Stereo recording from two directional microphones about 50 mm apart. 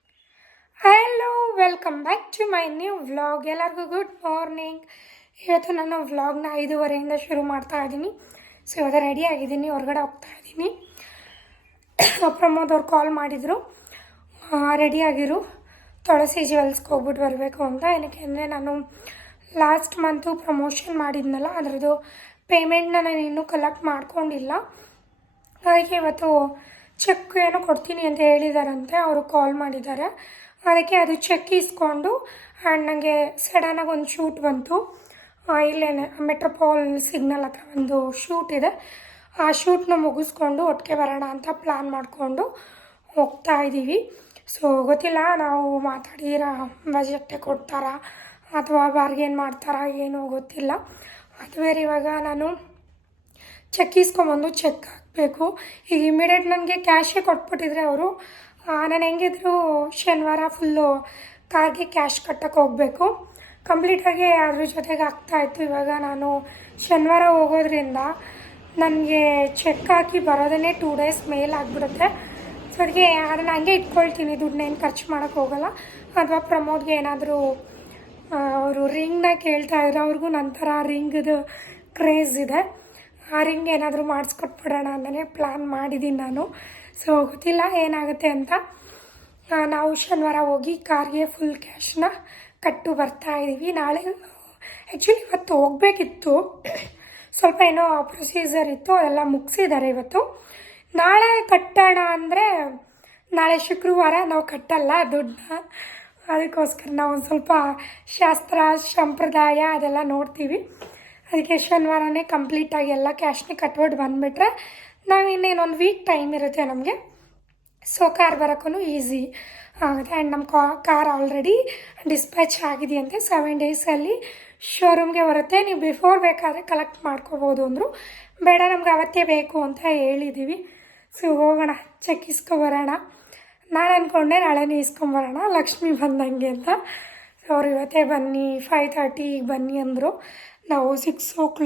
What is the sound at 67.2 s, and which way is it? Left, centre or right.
Speech, left.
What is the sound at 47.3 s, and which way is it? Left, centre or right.
A woman's voice, centre.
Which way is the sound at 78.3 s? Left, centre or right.
Left.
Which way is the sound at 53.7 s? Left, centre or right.
Left.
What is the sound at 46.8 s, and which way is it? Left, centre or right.
A woman's voice, centre.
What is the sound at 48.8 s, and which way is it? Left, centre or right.
Speech, left.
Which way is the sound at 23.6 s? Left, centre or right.
Left.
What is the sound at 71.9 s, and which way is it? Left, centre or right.
A woman's voice, left.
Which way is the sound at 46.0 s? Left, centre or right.
Left.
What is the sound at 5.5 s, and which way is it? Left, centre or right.
Female singing, centre.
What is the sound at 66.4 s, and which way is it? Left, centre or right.
Female singing, left.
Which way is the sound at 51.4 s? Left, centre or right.
Left.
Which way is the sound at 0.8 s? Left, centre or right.
Left.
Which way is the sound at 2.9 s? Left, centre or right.
Left.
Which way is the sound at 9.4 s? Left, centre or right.
Left.